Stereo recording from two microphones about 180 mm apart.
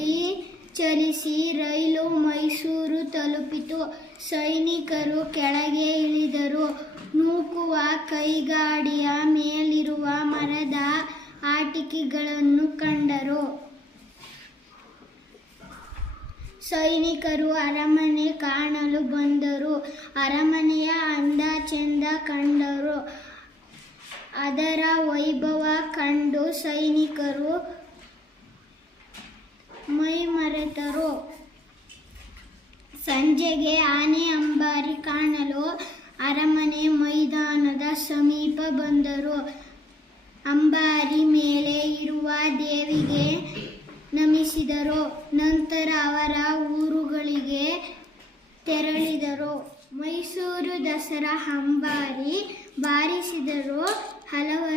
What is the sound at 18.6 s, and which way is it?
Child singing, 20° right (ahead or behind).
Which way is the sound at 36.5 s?
25° right (ahead or behind).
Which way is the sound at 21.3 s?
20° right (ahead or behind).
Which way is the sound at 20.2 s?
20° right (ahead or behind).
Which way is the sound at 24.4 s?
20° right (ahead or behind).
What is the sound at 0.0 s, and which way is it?
Child singing, 20° right (ahead or behind).